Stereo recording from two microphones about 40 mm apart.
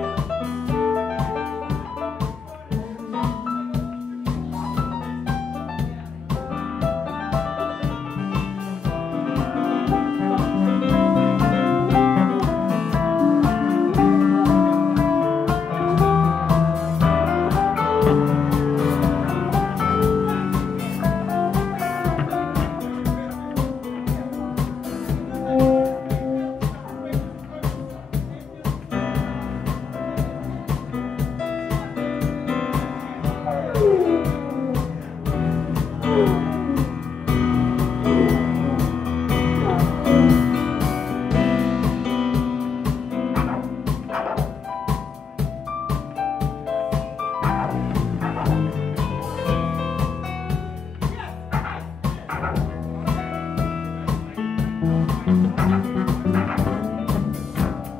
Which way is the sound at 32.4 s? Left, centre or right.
Centre.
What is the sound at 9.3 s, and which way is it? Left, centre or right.
Music, centre.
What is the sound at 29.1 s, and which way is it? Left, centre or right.
Music, centre.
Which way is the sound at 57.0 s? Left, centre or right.
Centre.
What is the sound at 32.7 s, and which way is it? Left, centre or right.
Music, centre.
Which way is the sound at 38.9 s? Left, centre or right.
Centre.